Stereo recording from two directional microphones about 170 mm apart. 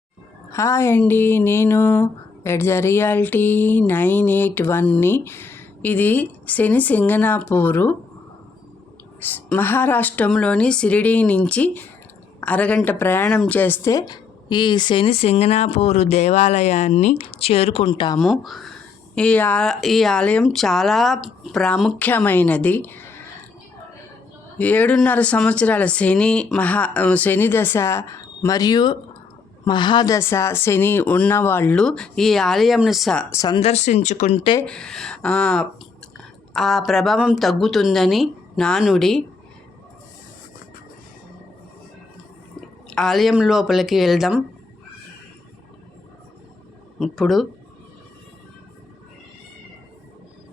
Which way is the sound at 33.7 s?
40° left (ahead or behind).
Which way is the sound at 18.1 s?
Centre (ahead or behind).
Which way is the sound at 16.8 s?
40° left (ahead or behind).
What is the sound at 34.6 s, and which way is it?
Speech, 5° left (ahead or behind).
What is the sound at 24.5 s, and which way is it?
Speech, 10° left (ahead or behind).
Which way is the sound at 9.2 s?
10° left (ahead or behind).